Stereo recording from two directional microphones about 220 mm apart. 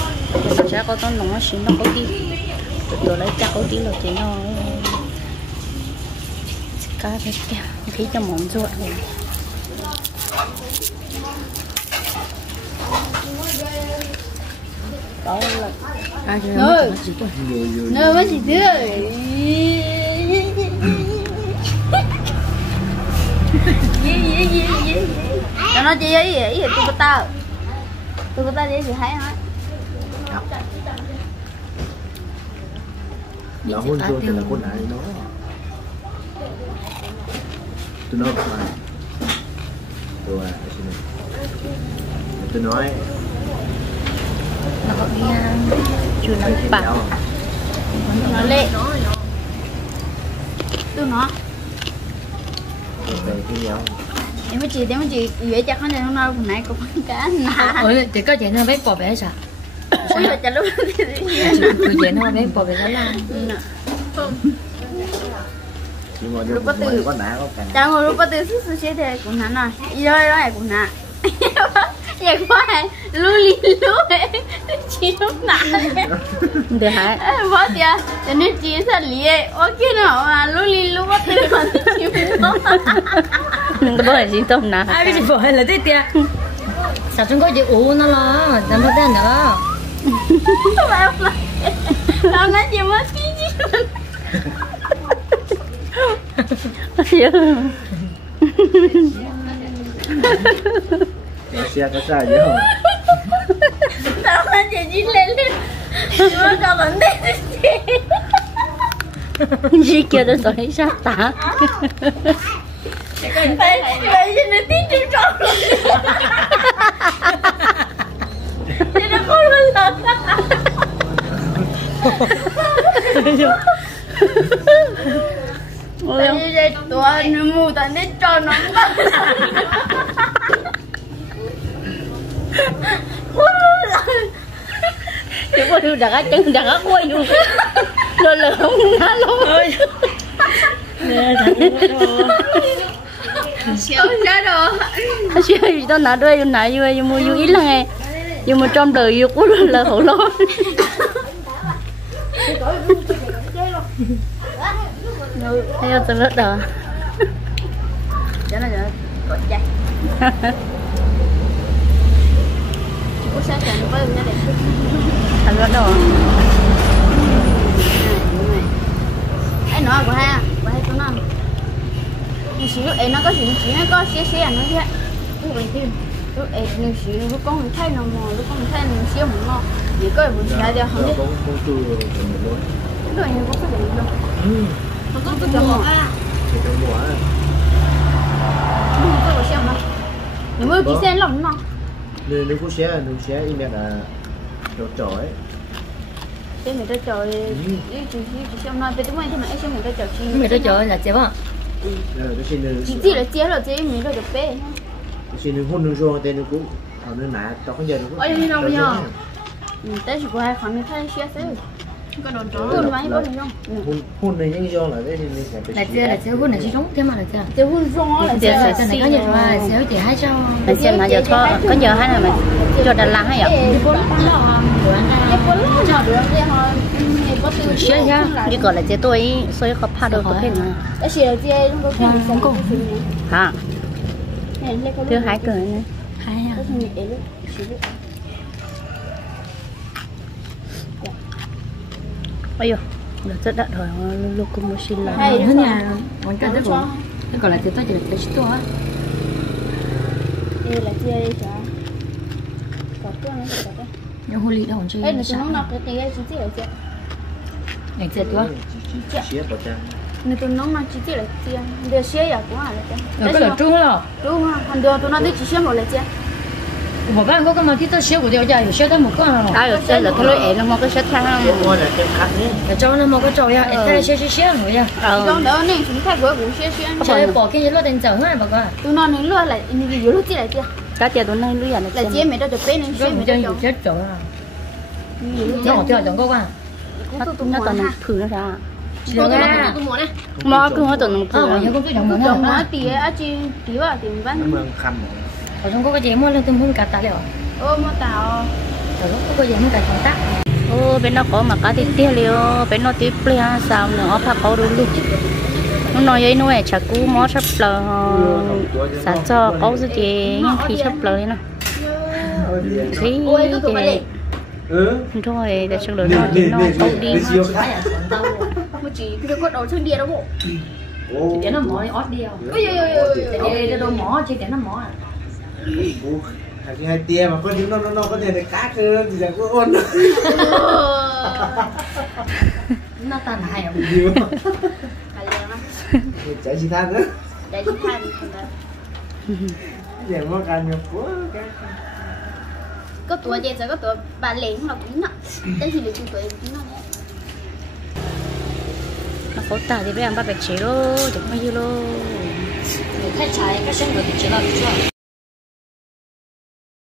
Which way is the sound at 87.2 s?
50° left (ahead or behind).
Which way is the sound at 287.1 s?
5° right (ahead or behind).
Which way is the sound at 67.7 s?
5° left (ahead or behind).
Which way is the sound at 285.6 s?
50° left (ahead or behind).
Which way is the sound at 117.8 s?
45° left (ahead or behind).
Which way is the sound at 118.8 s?
10° right (ahead or behind).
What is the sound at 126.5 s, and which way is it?
A woman's voice, 10° left (ahead or behind).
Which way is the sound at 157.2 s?
10° right (ahead or behind).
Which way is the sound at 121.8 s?
30° left (ahead or behind).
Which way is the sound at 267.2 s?
40° left (ahead or behind).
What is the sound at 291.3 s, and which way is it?
Speech, 45° left (ahead or behind).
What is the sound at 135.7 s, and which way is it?
A woman's voice, 15° left (ahead or behind).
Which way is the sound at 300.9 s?
Centre (ahead or behind).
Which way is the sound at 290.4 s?
Centre (ahead or behind).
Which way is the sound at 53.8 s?
Centre (ahead or behind).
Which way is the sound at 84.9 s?
50° left (ahead or behind).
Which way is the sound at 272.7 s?
50° left (ahead or behind).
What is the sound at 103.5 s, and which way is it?
Chuckle, 5° right (ahead or behind).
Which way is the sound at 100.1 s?
10° right (ahead or behind).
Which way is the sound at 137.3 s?
5° left (ahead or behind).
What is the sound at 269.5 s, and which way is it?
Speech, centre (ahead or behind).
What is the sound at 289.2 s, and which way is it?
Speech, 50° left (ahead or behind).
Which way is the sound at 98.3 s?
10° right (ahead or behind).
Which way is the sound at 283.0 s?
45° left (ahead or behind).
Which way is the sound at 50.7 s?
Centre (ahead or behind).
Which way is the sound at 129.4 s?
50° left (ahead or behind).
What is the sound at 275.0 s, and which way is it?
Speech, centre (ahead or behind).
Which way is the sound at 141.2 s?
60° left (ahead or behind).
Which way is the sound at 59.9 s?
15° right (ahead or behind).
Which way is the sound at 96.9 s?
10° right (ahead or behind).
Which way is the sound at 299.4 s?
45° left (ahead or behind).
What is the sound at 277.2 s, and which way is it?
A woman's voice, 50° left (ahead or behind).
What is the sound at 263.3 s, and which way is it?
Speech, 40° left (ahead or behind).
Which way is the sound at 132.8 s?
10° left (ahead or behind).